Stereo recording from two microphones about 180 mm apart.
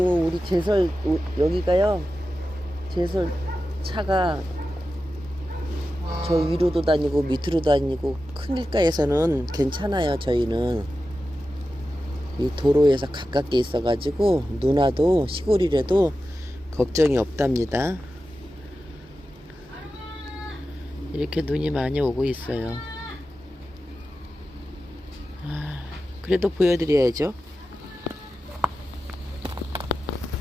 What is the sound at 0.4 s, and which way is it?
Speech, 25° right (ahead or behind).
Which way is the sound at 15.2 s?
30° right (ahead or behind).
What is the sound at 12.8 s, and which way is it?
Speech, 25° right (ahead or behind).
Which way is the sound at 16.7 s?
15° right (ahead or behind).